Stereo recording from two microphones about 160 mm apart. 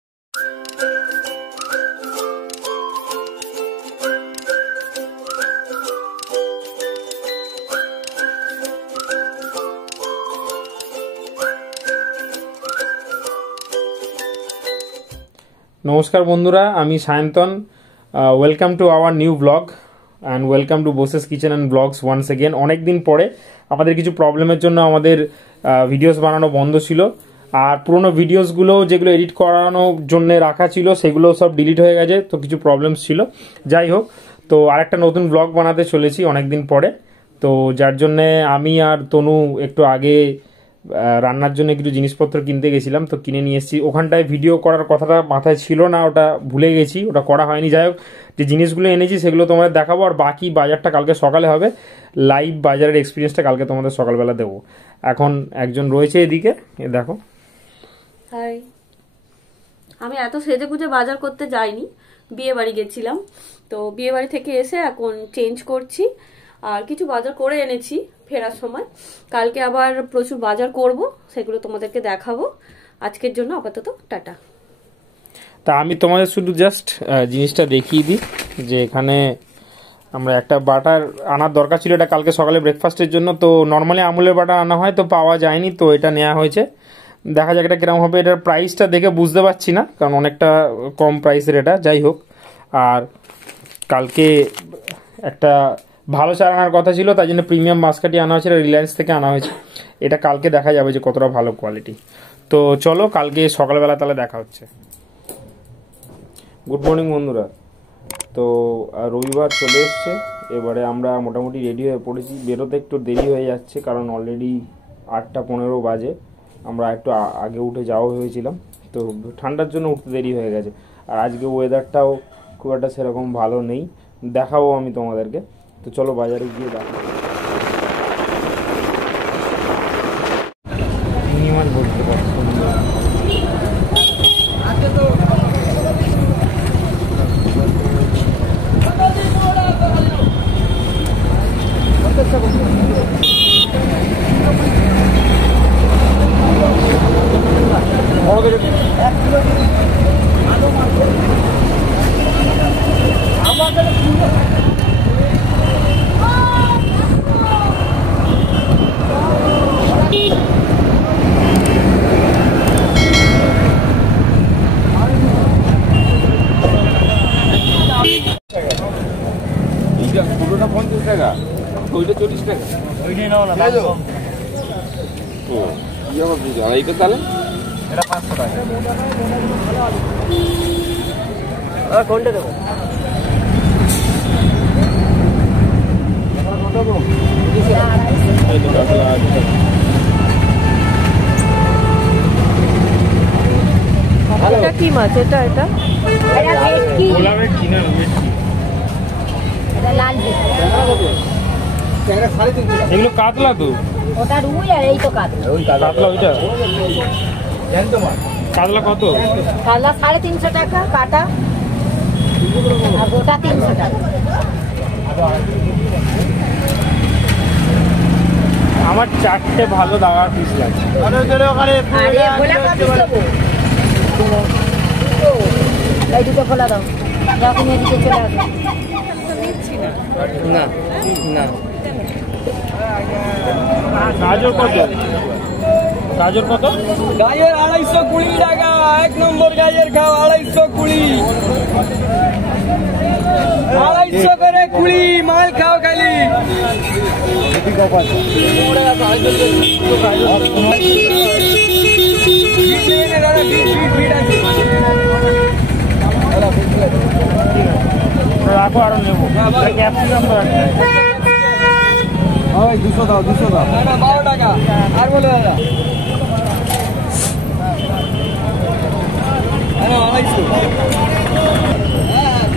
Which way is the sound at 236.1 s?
35° left (ahead or behind).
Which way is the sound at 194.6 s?
15° right (ahead or behind).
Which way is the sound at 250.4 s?
85° left.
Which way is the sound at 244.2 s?
55° right (ahead or behind).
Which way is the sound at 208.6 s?
45° left (ahead or behind).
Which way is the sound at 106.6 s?
Centre (ahead or behind).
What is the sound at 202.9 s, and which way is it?
Speech, 55° left (ahead or behind).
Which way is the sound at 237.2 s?
45° right (ahead or behind).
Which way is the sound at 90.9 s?
25° right (ahead or behind).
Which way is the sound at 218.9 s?
25° left (ahead or behind).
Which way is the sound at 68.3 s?
Centre (ahead or behind).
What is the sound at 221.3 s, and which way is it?
Speech, 5° left (ahead or behind).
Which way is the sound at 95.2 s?
25° right (ahead or behind).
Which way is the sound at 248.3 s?
85° left.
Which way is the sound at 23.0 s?
20° right (ahead or behind).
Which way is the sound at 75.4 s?
20° right (ahead or behind).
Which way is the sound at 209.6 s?
30° right (ahead or behind).